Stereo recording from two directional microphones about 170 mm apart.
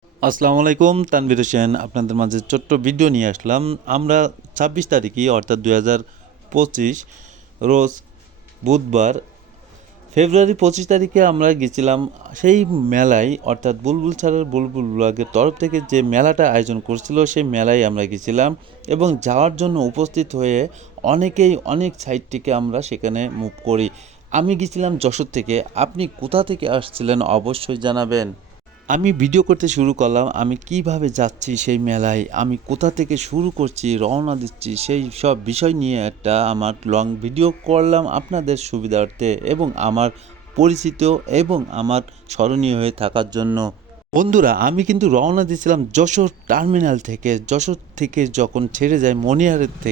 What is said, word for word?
আসসালামু আলাইকুম, তানভীর হোসেন আপনাদের মাঝে ছোট্ট ভিডিও নিয়ে আসলাম। আমরা ছাব্বিশ তারিখে অর্থাৎ দুই হাজার পঁচিশ রোজ বুধবার ফেব্রুয়ারি পঁচিশ তারিখে আমরা গেছিলাম সেই মেলায়, অর্থাৎ বুলবুল স্যারের বুলবুল ব্লগের তরফ থেকে যে মেলাটা আয়োজন করছিল সেই মেলায় আমরা গেছিলাম এবং যাওয়ার জন্য উপস্থিত হয়ে অনেকেই অনেক সাইড থেকে আমরা সেখানে মুভ করি। আমি গেছিলাম যশোর থেকে। আপনি কোথা থেকে আসছিলেন অবশ্যই জানাবেন। আমি ভিডিও করতে শুরু করলাম, আমি কিভাবে যাচ্ছি সেই মেলায়, আমি কোথা থেকে শুরু করছি, রওনা দিচ্ছি, সেই সব বিষয় নিয়ে একটা আমার লং ভিডিও করলাম আপনাদের সুবিধার্থে এবং আমার পরিচিত এবং আমার স্মরণীয় হয়ে থাকার জন্য। বন্ধুরা, আমি কিন্তু রওনা দিয়েছিলাম যশোর টার্মিনাল থেকে। যশোর থেকে যখন ছেড়ে যায় মনিহারের থেকে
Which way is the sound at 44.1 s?
50° right (ahead or behind).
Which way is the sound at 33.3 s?
40° right (ahead or behind).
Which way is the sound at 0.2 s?
55° right (ahead or behind).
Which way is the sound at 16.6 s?
45° right (ahead or behind).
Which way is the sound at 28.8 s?
45° right (ahead or behind).